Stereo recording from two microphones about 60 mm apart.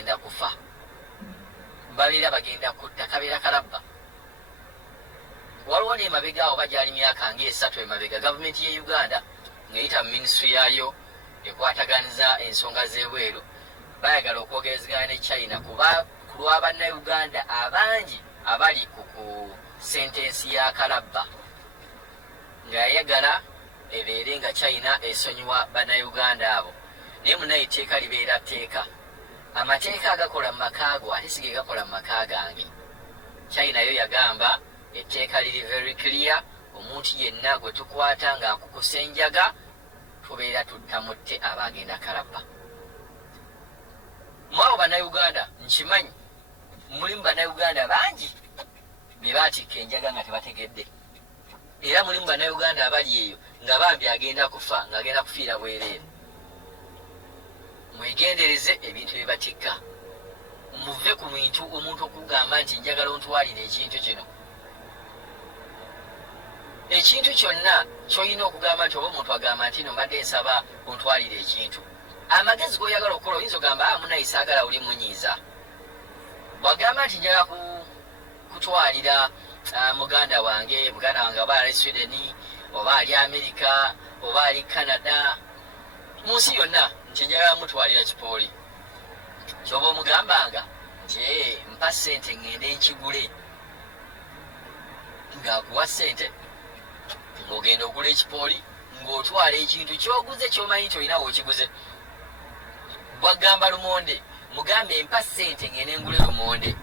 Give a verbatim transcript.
bagenda kufa babeera bagenda kutta kabeera kalabba. Waliwo n'emabega awo bagyali myaka ng'esatu emabega gavumenti ye Uganda ng'eyita mu minisitule yaayo ekwataganiza ensonga z'ebweru bayagala okwogerezegana ne China kuba ku lwa bannayuganda abangi abali ku sentensi ya kalabba ng'ayagala ebeere nga China esonyiwa bannayuganda abo. Naye munaye etteeka libeera tteeka. Amateeka agakola mu makaago ate si ge gakola mu maka gange. China yo yagamba etteeka liri very clear, omuntu yenna gwe tukwata ng'akukusenjaga tubeera tuttamutte abagenda kalabba. Mwabo bannayuganda nkimanyi mulimu bannayuganda bangi be baatikka enjaga nga tebategedde. Era mulimu bannayuganda abali eyo nga bambi agenda kufa ng'agenda kufiira bwereere. Mwegendereze ebintu bye batikka. Muve ku bintu omuntu okugamba nti njagala ontwalire ekintu kino. Ekintu kyonna ky'olina okugamba nti oba omuntu agamba nti no mbadde nsaba ontwalire ekintu. Amagezi g'oyagala okukola oyinza ogamba ah munaye saagala oli munyiiza. Bw'agamba nti njagala kutwalira uh, muganda wange muganda wange oba ali Sweden oba ali Amerika oba ali Canada mu nsi yonna nti njagala mutwalira kipooli. Ky'oba omugambanga nti mpa ssente ngende nkigule ng'akuwa ssente ng'ogenda ogula ekipooli ng'otwala ekintu ky'oguze ky'omanyi nti olina w'okiguze. Bw'agamba lumonde mugambe mpa ssente ngende ngule lumonde.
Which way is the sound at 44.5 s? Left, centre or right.
Right.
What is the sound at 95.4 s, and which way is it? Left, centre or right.
Speech, right.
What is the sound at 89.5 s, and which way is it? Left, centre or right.
Speech, right.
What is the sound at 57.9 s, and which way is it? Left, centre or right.
A man's voice, right.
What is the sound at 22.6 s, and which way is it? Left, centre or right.
A man's voice, right.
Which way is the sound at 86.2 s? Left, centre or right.
Right.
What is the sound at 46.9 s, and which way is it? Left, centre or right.
A man's voice, right.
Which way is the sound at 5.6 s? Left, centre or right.
Right.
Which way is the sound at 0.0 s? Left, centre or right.
Right.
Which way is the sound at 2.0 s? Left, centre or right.
Right.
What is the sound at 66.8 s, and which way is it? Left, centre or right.
A man's voice, right.